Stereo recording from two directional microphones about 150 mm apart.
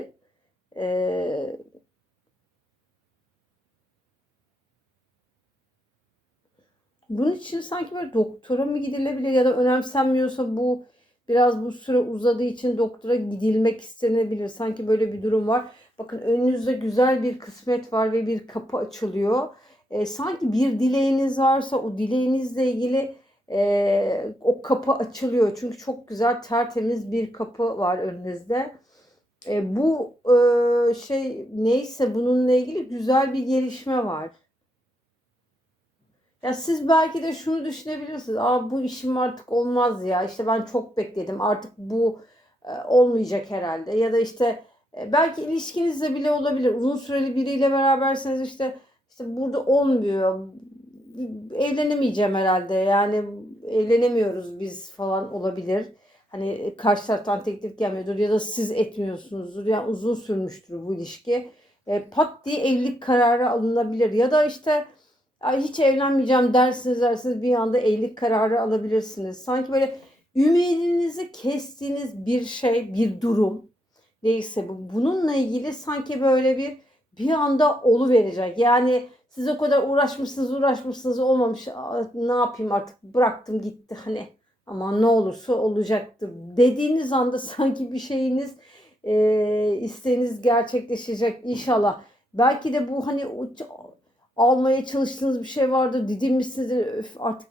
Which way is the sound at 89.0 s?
30° left (ahead or behind).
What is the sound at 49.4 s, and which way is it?
A woman's voice, 25° left (ahead or behind).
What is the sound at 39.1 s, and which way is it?
A woman's voice, 30° left (ahead or behind).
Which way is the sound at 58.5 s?
35° left (ahead or behind).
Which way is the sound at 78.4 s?
30° left (ahead or behind).